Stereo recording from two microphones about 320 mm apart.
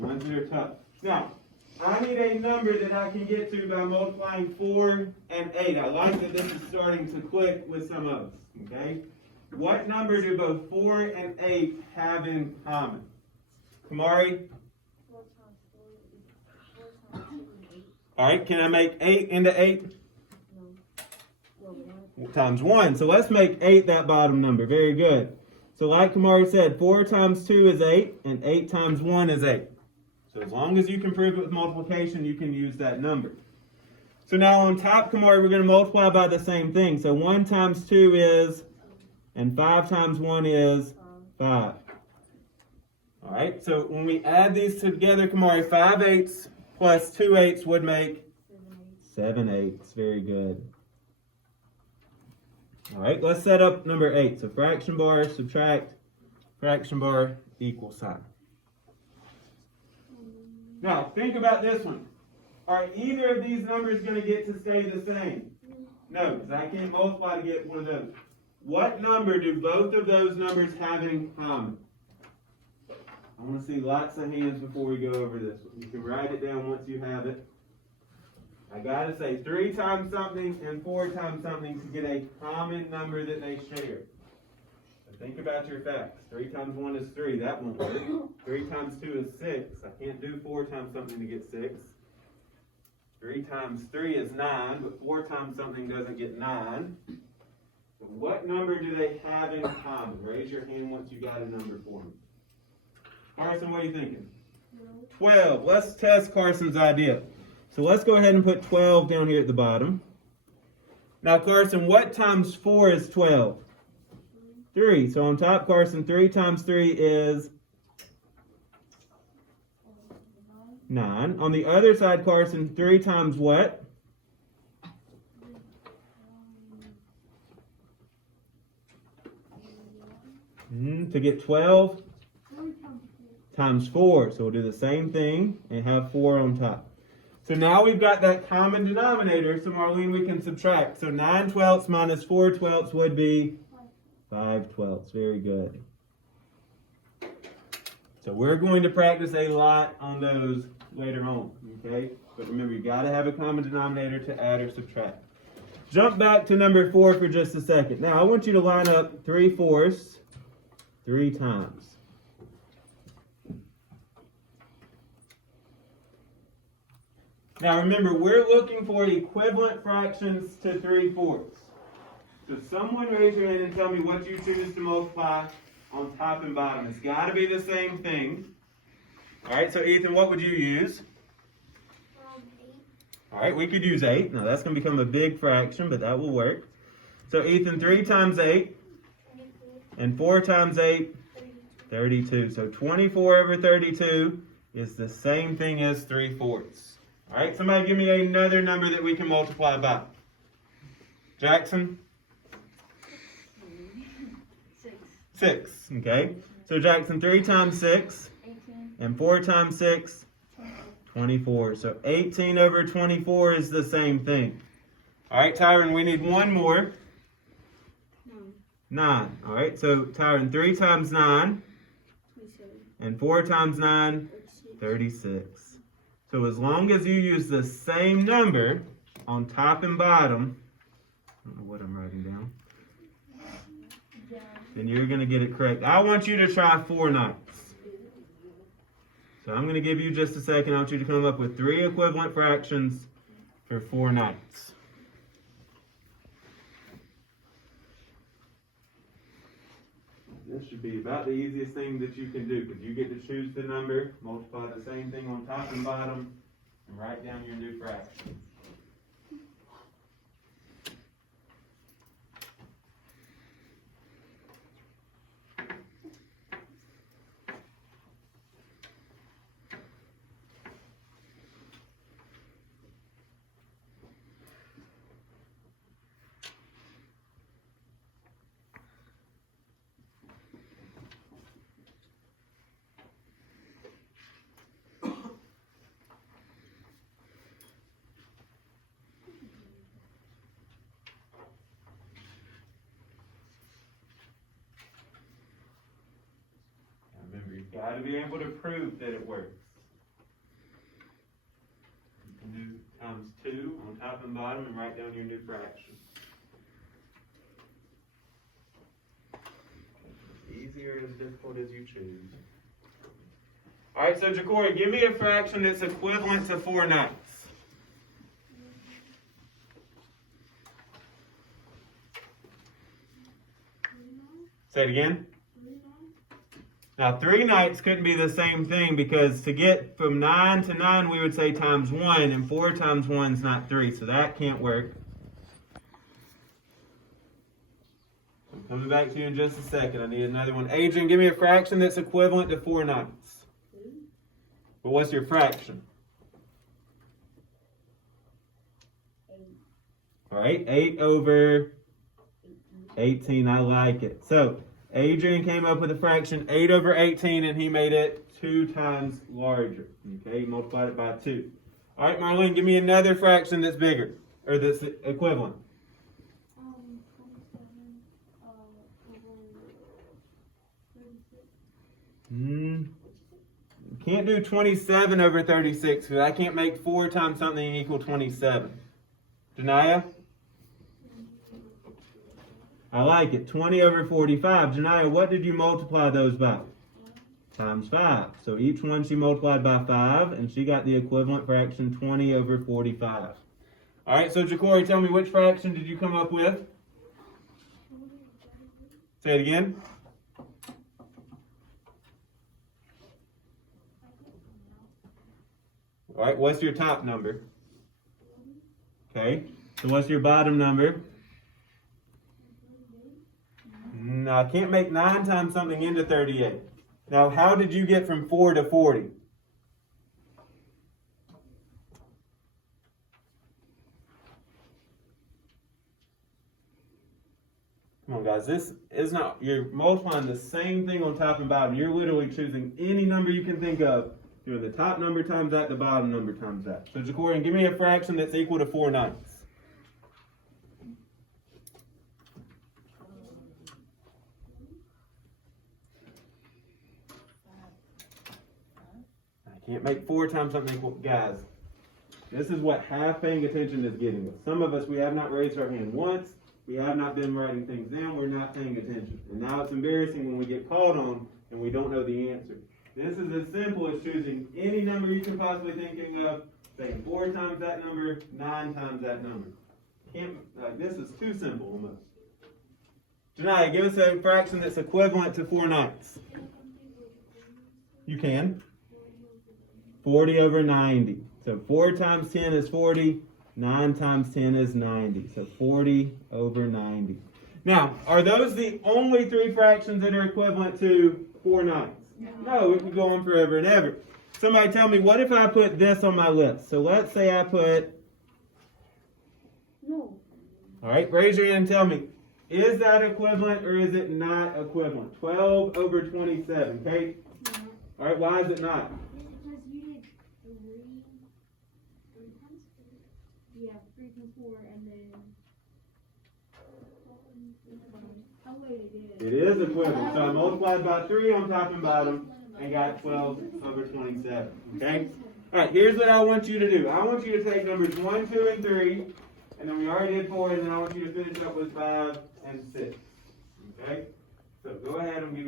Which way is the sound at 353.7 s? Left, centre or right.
Right.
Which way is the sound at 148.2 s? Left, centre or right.
Centre.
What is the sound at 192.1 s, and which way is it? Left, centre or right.
Speech, right.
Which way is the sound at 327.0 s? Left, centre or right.
Right.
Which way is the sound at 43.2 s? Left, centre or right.
Centre.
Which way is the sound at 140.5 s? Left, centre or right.
Right.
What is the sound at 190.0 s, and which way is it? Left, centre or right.
Speech, right.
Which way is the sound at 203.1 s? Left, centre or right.
Centre.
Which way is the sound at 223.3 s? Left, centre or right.
Right.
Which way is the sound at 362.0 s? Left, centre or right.
Centre.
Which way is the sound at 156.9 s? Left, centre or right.
Right.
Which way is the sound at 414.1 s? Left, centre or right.
Centre.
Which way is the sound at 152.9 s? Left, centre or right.
Centre.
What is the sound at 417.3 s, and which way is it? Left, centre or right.
A man's voice, centre.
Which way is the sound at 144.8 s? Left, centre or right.
Centre.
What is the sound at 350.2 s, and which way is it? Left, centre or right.
A man's voice, right.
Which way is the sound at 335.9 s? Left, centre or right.
Centre.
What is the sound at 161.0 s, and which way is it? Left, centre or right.
A man's voice, right.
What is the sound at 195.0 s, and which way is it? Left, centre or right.
Speech, right.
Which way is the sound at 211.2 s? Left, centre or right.
Right.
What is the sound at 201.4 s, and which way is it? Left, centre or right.
Speech, right.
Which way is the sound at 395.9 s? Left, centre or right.
Right.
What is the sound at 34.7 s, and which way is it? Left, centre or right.
A man's voice, right.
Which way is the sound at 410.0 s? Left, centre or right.
Right.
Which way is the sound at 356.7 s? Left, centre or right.
Centre.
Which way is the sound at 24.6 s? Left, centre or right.
Right.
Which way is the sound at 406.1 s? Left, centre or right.
Centre.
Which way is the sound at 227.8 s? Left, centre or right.
Right.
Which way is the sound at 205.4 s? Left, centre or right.
Right.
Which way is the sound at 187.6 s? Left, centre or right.
Right.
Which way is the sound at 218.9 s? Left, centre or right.
Right.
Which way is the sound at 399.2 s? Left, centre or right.
Centre.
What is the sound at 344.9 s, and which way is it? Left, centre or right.
Speech, centre.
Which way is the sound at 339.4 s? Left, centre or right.
Centre.